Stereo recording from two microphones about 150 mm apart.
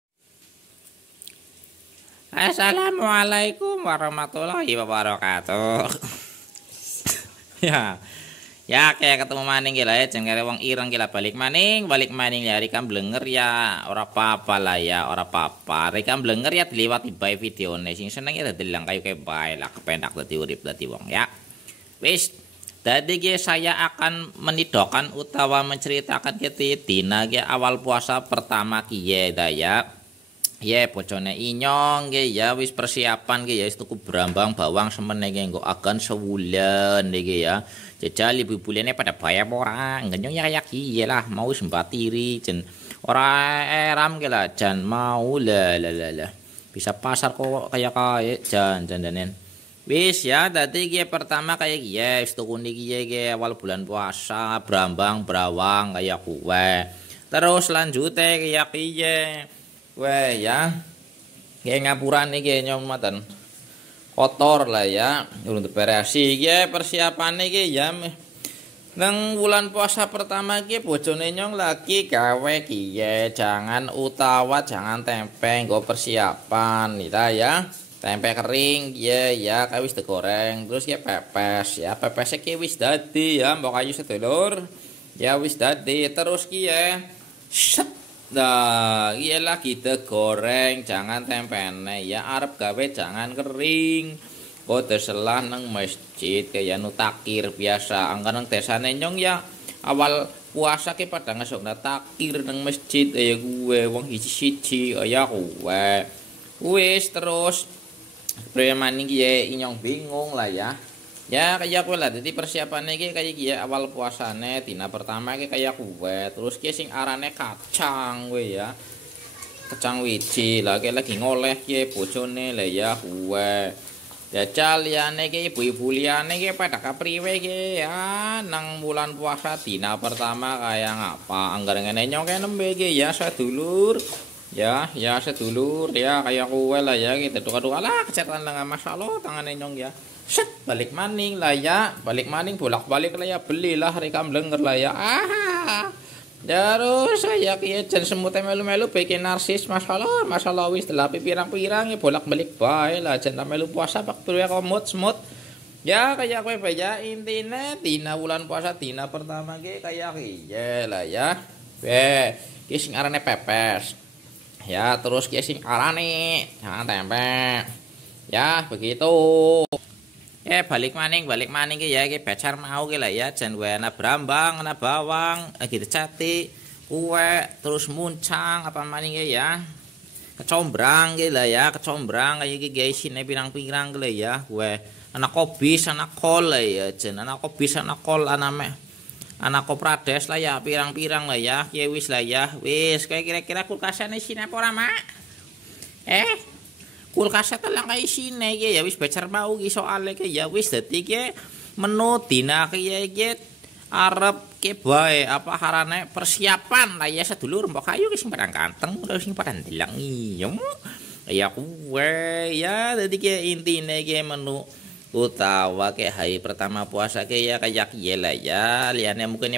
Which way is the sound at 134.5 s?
5° right (ahead or behind).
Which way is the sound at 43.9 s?
Centre (ahead or behind).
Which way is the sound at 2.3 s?
Centre (ahead or behind).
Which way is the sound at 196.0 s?
10° left (ahead or behind).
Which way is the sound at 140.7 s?
10° right (ahead or behind).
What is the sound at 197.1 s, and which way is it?
A man's voice, 10° right (ahead or behind).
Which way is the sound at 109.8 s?
20° left (ahead or behind).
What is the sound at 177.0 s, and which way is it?
A man's voice, 15° right (ahead or behind).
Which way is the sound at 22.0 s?
Centre (ahead or behind).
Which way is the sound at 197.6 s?
10° right (ahead or behind).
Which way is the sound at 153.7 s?
Centre (ahead or behind).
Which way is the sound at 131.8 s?
5° right (ahead or behind).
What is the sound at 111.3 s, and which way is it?
Speech, 5° left (ahead or behind).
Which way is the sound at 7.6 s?
5° right (ahead or behind).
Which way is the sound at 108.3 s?
Centre (ahead or behind).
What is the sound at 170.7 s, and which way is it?
A man's voice, 5° left (ahead or behind).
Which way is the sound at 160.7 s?
Centre (ahead or behind).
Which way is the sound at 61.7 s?
5° right (ahead or behind).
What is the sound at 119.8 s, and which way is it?
Speech, centre (ahead or behind).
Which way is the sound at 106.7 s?
10° right (ahead or behind).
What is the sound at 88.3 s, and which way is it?
Speech, centre (ahead or behind).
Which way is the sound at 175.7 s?
5° right (ahead or behind).